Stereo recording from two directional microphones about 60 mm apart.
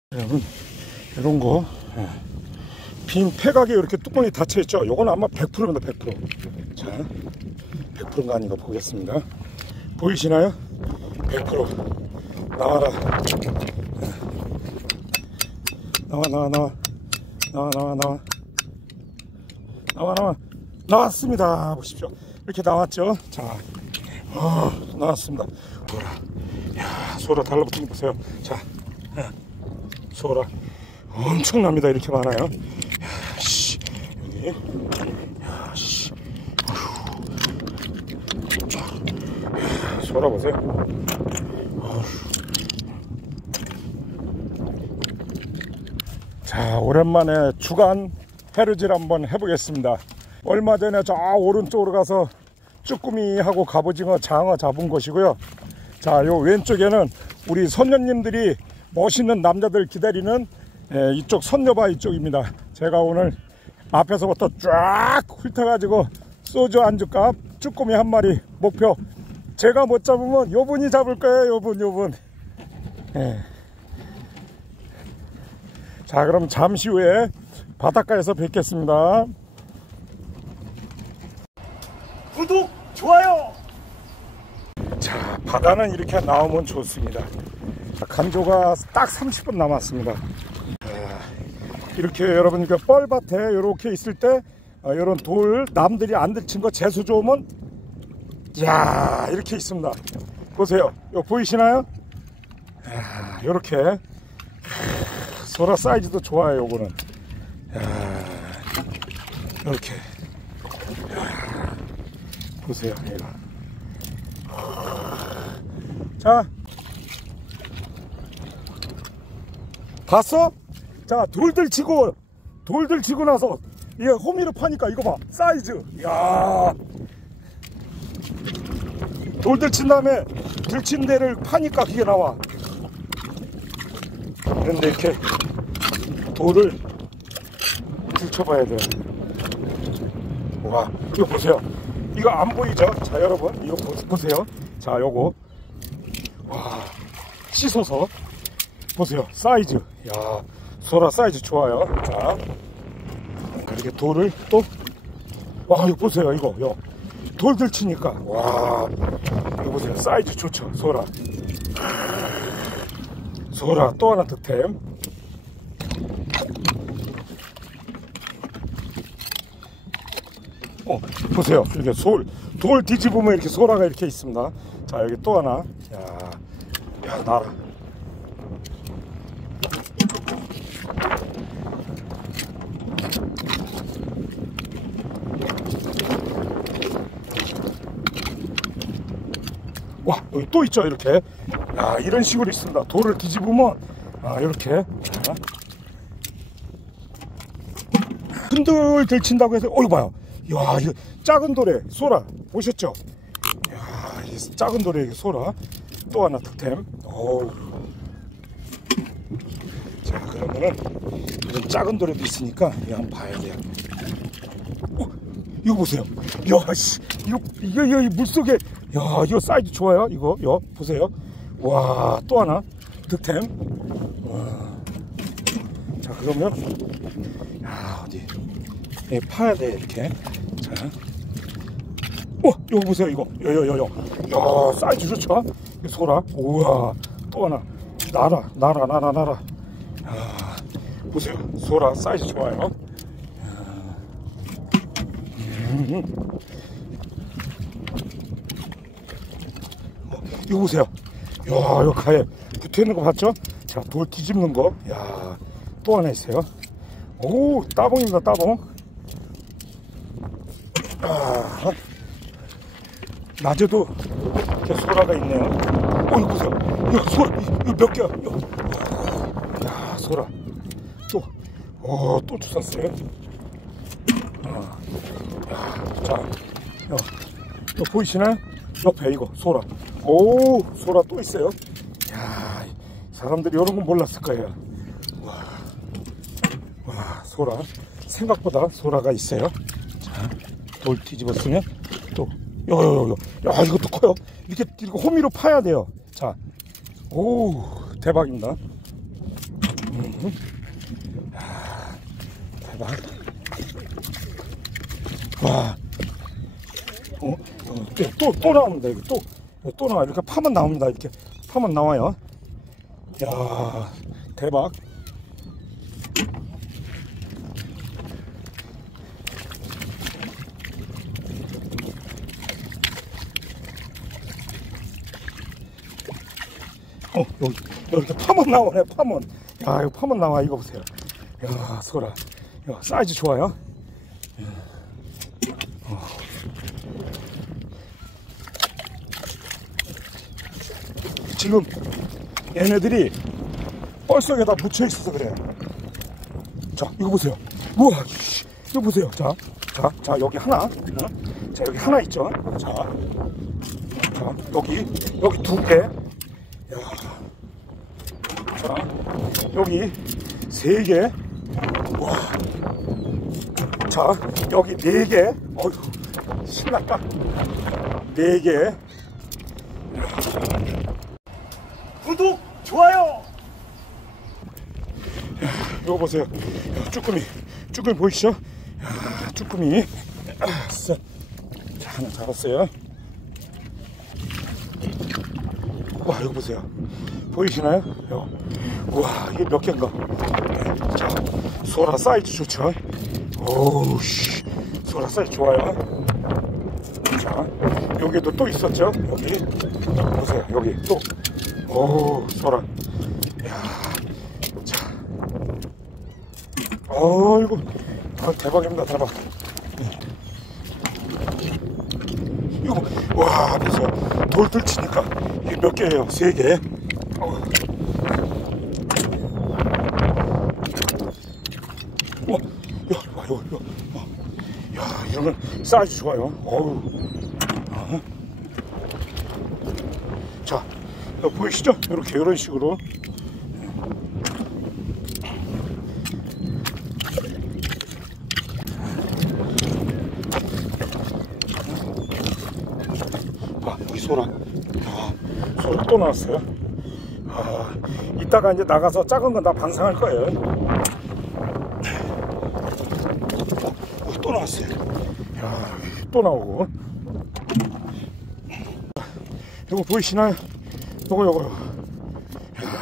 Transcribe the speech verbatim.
여러분, 이런 거 빈 폐각에 이렇게 뚜껑이 닫혀 있죠. 요건 아마 백 퍼센트입니다. 백 퍼센트. 자, 백 퍼센트가 아닌가 보겠습니다. 보이시나요? 백 퍼센트. 나와라. 나와, 나와, 나와. 나와, 나와, 나와. 나와, 나와. 나왔습니다. 보십시오. 이렇게 나왔죠. 자, 어, 나왔습니다. 소라. 야, 소라 달라붙은 거 보세요. 자, 소라. 엄청납니다. 이렇게 많아요. 야, 씨. 여기. 야, 씨. 야, 소라 보세요. 어휴. 자, 오랜만에 주간 해루질 한번 해보겠습니다. 얼마 전에 저 오른쪽으로 가서 쭈꾸미하고 갑오징어, 장어 잡은 곳이고요. 자, 요 왼쪽에는 우리 선녀님들이 멋있는 남자들 기다리는 예, 이쪽 선녀바 이쪽입니다. 제가 오늘 앞에서부터 쫙 훑어가지고 소주 안주값 쭈꾸미 한 마리 목표. 제가 못 잡으면 요분이 잡을 거예요. 요분 요분. 예. 자, 그럼 잠시 후에 바닷가에서 뵙겠습니다. 구독, 좋아요. 자, 바다는 이렇게 나오면 좋습니다. 간조가 딱 삼십 분 남았습니다. 이렇게 여러분 그 뻘밭에 이렇게 있을 때 이런 돌 남들이 안 들친 거 재수 좋으면 야 이렇게 있습니다. 보세요. 이거 보이시나요? 이렇게 소라 사이즈도 좋아요. 요거는 이렇게 보세요. 이거. 자, 봤어? 자, 돌들 치고 돌들 치고 나서 이게 호미로 파니까 이거 봐, 사이즈. 이야, 돌들 친 다음에 들친 데를 파니까 그게 나와. 그런데 이렇게 돌을 들쳐봐야 돼요. 와, 이거 보세요. 이거 안 보이죠? 자, 여러분 이거 보세요. 자, 요거 와, 씻어서 보세요. 사이즈. 야, 소라 사이즈 좋아요. 자, 이렇게 돌을 또, 와, 이거 보세요. 이거, 요 돌들 치니까, 와, 이거 보세요. 사이즈 좋죠. 소라. 소라 또 하나 득템. 어, 보세요. 이렇게 솔, 돌 뒤집으면 이렇게 소라가 이렇게 있습니다. 자, 여기 또 하나. 야, 야, 나라. 와, 여기 또 있죠. 이렇게. 야, 이런 식으로 있습니다. 돌을 뒤집으면, 아, 이렇게. 자. 큰 돌 들친다고 해서, 어이 봐요. 야, 이거 작은 돌에 소라. 보셨죠? 야, 이 작은 돌에 소라. 또 하나 득템. 어우. 자, 그러면은, 이런 작은 돌에도 있으니까, 이거 한번 봐야 돼요. 어, 이거 보세요. 야, 씨. 이거, 이거, 이거, 물속에. 야, 이거 사이즈 좋아요. 이거, 요, 보세요. 와, 또 하나 득템. 와. 자, 그러면, 야, 어디, 예, 파야 돼, 이렇게. 자, 와, 이거 보세요, 이거. 요, 요, 요, 요. 야, 사이즈 좋죠? 소라. 우와, 또 하나. 나라, 나라, 나라, 나라. 야, 보세요. 소라 사이즈 좋아요. 음. 어, 이거 보세요. 야, 이거 가에 붙어 있는 거 봤죠? 자, 돌 뒤집는 거. 야, 또 하나 있어요. 오, 따봉입니다, 따봉. 아, 낮에도 이렇게 소라가 있네요. 어, 이거 보세요. 이거 소라, 이거 몇 개야? 이거. 야, 소라. 또, 어, 또 주웠어요. 아, 야, 자, 야, 또 보이시나요? 옆에 이거 소라. 오, 소라 또 있어요. 야, 사람들이 이런 건 몰랐을 거예요. 와, 와, 소라. 생각보다 소라가 있어요. 자, 돌 뒤집었으면 또, 요요요, 야, 이것도 커요. 이렇게, 이렇게 호미로 파야 돼요. 자, 오, 대박입니다. 음. 야, 대박. 와, 어, 어, 또, 또, 또 나옵니다. 이거 또, 또 나와. 이렇게 파면 나옵니다. 이렇게 파면 나와요. 야, 대박. 어, 여기, 이렇게 파면 나오네, 파면. 야, 이거 파면 나와. 이거 보세요. 야, 소라. 야, 사이즈 좋아요. 어. 지금 얘네들이 뻘속에다 묻혀 있어서 그래요. 자, 이거 보세요. 우와, 이거 보세요. 자, 자, 자, 여기 하나. 자, 여기 하나 있죠. 자, 자, 여기, 여기 두 개. 야, 자, 여기 세 개. 와, 자, 여기 네 개. 어휴, 신났다. 네 개. 구독, 좋아요. 야, 이거 보세요. 야, 쭈꾸미, 쭈꾸미 보이시죠? 야, 쭈꾸미. 자, 하나 잡았어요. 와, 이거 보세요. 보이시나요? 이거. 우와, 이게 몇 개인가? 네, 자, 소라 사이즈 좋죠? 오우, 씨, 소라 사이즈 좋아요. 자, 여기도 또 있었죠? 여기. 보세요, 여기 또. 오우, 소라. 이야, 자. 어이구, 아, 대박입니다, 대박. 네. 이거, 와, 보세요. 돌 들치니까 이게 몇 개예요? 세 개. 어. 와, 야, 와, 이거, 이거. 어. 야, 이런 건 사이즈 좋아요. 어우. 어. 자, 이거 보이시죠? 이렇게, 이런 식으로. 봐, 여기 소라. 야, 소라 또 나왔어요. 아, 이따가 이제 나가서 작은 건 다 방생할 거예요. 어, 또 나왔어요. 야, 또 나오고. 이거 보이시나요? 요거, 요거.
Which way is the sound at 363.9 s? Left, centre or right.
Left.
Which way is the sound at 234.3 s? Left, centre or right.
Left.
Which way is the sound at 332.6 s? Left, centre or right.
Centre.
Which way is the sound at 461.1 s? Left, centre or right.
Left.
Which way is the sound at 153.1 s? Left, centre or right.
Centre.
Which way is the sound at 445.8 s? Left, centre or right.
Centre.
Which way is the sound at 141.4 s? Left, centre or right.
Left.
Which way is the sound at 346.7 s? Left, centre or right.
Left.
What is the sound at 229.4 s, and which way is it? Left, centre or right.
Speech, centre.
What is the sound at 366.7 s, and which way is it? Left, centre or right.
Speech, left.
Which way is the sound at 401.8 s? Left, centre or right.
Left.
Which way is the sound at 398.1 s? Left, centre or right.
Left.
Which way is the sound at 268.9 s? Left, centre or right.
Centre.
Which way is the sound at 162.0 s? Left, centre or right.
Left.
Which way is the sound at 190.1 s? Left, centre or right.
Centre.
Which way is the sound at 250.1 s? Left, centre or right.
Centre.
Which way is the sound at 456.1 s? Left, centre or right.
Left.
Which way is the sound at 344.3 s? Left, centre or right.
Left.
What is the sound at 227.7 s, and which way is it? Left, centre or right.
Dog, centre.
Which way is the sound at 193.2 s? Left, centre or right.
Left.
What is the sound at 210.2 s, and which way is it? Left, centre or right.
Speech, centre.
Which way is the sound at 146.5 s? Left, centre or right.
Left.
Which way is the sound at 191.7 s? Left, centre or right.
Left.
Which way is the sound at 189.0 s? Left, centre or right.
Centre.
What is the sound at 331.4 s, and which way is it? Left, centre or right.
Speech, left.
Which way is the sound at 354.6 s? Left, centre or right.
Left.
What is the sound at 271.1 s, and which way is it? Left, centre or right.
Speech, centre.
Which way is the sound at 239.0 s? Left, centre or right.
Centre.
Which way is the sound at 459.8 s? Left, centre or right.
Centre.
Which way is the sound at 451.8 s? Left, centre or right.
Centre.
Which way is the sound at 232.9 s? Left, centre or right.
Centre.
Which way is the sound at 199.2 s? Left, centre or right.
Centre.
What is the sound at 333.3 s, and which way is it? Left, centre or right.
Speech, left.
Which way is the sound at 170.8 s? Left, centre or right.
Centre.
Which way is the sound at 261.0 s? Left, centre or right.
Left.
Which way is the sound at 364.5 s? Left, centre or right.
Left.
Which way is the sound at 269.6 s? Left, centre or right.
Left.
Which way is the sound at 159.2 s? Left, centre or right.
Centre.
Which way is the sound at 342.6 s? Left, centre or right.
Centre.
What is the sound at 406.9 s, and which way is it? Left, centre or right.
Speech, left.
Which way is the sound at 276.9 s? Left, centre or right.
Left.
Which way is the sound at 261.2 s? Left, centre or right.
Left.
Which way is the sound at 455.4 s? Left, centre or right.
Left.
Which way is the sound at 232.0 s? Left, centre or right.
Right.